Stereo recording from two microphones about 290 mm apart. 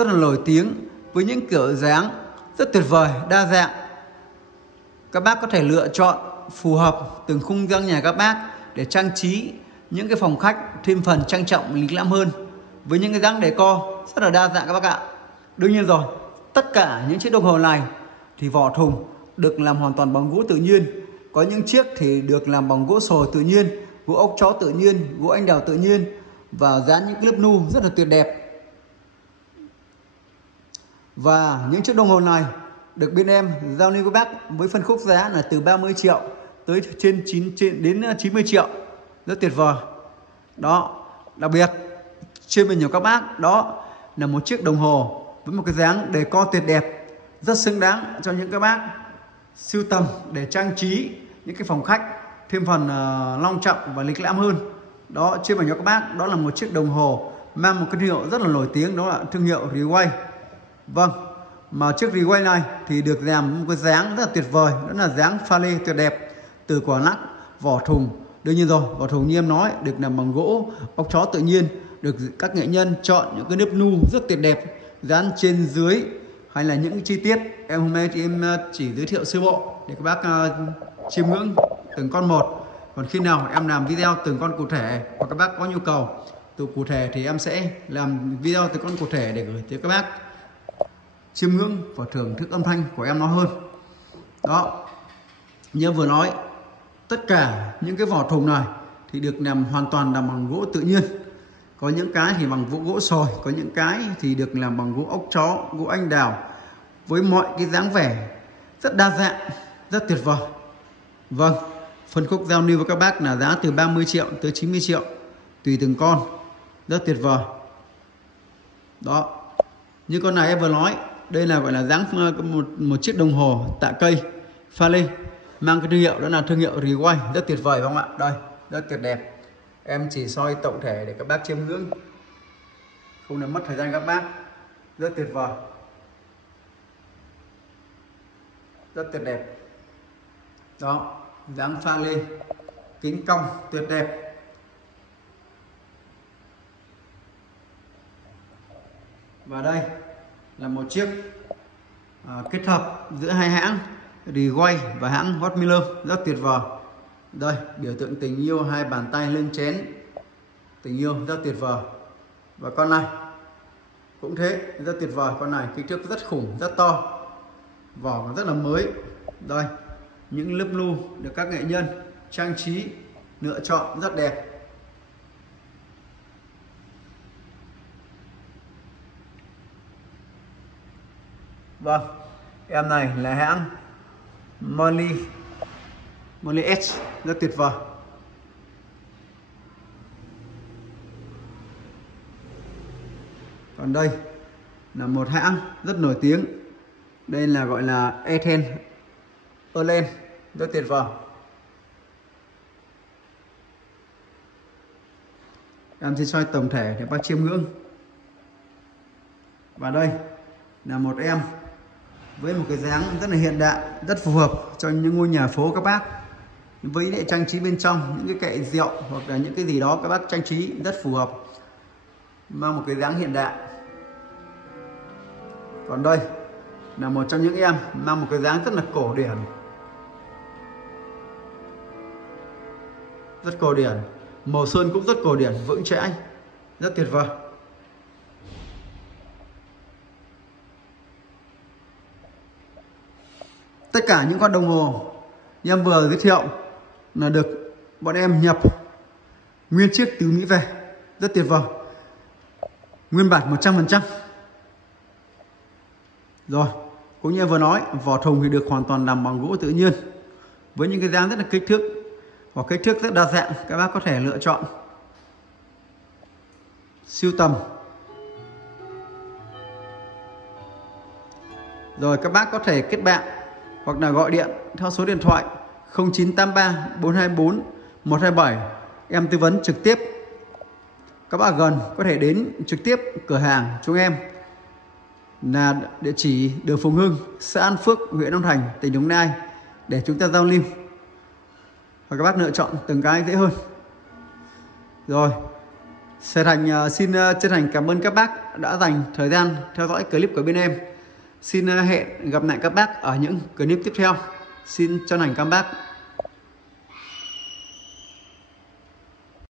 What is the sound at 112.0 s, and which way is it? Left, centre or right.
A man's voice, centre.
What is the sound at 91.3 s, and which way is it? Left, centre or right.
A man's voice, centre.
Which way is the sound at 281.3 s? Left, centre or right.
Centre.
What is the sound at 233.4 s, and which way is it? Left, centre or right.
A man's voice, centre.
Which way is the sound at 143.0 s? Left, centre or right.
Centre.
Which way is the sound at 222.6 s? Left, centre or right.
Centre.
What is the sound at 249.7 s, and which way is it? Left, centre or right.
A man's voice, centre.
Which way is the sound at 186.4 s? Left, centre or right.
Centre.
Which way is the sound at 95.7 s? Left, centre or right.
Centre.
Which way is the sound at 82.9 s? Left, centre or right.
Centre.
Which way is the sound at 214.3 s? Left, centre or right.
Centre.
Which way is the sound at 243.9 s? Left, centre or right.
Centre.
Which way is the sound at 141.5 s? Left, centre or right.
Centre.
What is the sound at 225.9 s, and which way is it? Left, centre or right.
A man's voice, centre.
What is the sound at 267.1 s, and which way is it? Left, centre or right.
A man's voice, centre.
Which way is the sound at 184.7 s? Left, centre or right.
Centre.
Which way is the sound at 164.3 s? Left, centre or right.
Centre.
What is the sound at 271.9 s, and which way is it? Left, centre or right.
A man's voice, centre.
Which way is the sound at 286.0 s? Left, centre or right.
Centre.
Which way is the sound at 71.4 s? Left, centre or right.
Centre.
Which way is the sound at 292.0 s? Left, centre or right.
Centre.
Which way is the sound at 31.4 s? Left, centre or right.
Centre.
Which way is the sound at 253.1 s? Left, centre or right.
Centre.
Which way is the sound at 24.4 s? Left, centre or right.
Centre.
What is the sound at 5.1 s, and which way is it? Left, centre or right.
A man's voice, centre.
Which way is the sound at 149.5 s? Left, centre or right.
Centre.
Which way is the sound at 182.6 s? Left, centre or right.
Centre.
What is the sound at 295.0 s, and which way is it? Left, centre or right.
A man's voice, centre.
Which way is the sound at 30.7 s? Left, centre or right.
Centre.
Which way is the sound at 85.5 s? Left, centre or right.
Centre.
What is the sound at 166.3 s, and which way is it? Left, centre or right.
A man's voice, left.